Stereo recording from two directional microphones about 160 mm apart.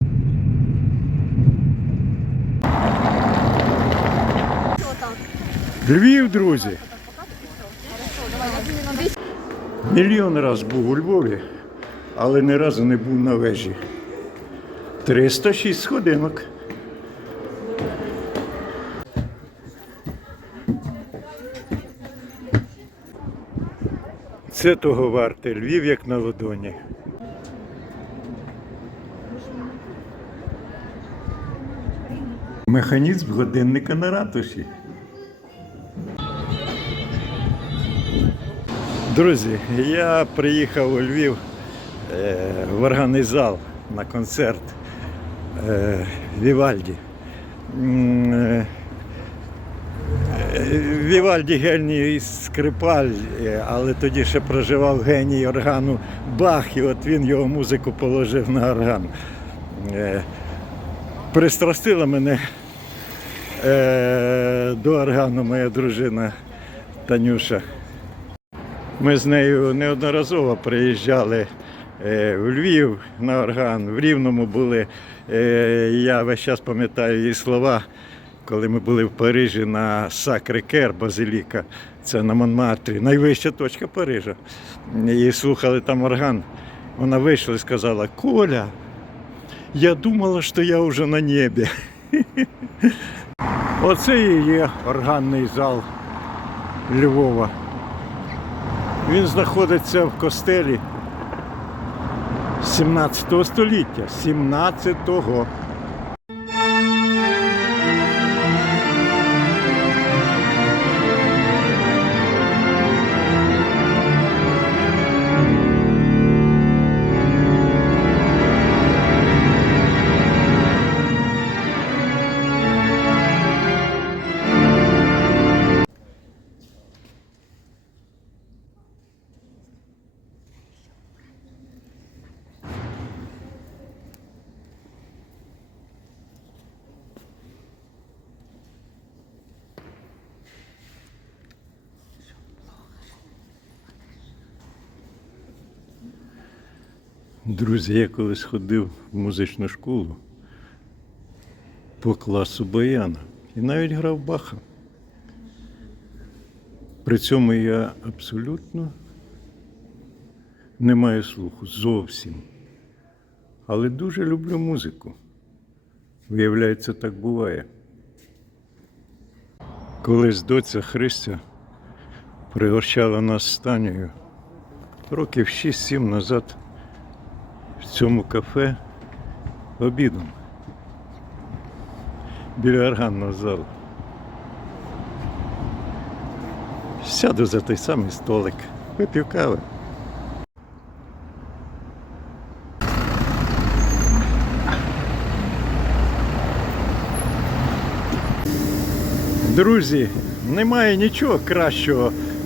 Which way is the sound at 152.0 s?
Centre (ahead or behind).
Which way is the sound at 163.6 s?
10° left (ahead or behind).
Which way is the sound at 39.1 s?
5° right (ahead or behind).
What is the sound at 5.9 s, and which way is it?
Speech, 5° left (ahead or behind).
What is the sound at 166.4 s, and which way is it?
Speech, 15° left (ahead or behind).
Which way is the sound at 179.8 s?
10° left (ahead or behind).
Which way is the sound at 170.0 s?
5° left (ahead or behind).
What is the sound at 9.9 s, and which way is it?
A man's voice, centre (ahead or behind).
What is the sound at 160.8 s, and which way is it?
Speech, 10° left (ahead or behind).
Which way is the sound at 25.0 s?
5° left (ahead or behind).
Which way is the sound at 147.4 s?
5° left (ahead or behind).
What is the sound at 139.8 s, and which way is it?
Basketball bounce, 25° left (ahead or behind).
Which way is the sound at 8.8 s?
5° right (ahead or behind).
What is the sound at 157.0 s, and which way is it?
A man's voice, centre (ahead or behind).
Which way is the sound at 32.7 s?
15° left (ahead or behind).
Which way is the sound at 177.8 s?
5° left (ahead or behind).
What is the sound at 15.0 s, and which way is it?
A man's voice, centre (ahead or behind).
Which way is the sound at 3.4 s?
35° left (ahead or behind).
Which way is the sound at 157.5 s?
Centre (ahead or behind).